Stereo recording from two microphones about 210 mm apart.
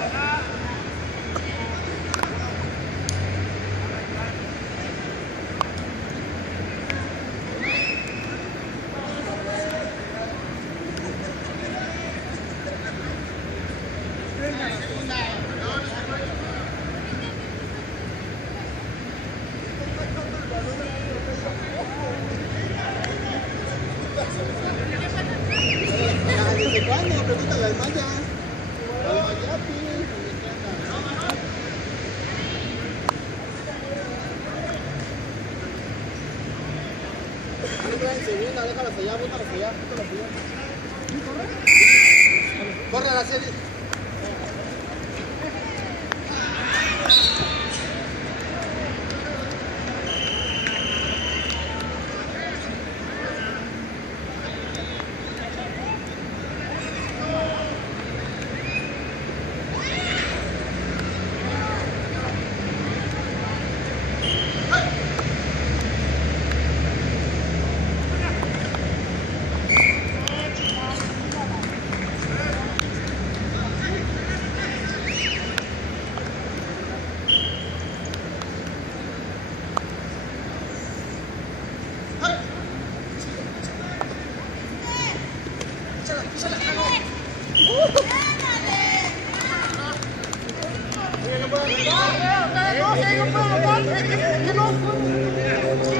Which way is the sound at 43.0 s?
20° right (ahead or behind).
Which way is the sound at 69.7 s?
20° right (ahead or behind).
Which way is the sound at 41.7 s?
40° right (ahead or behind).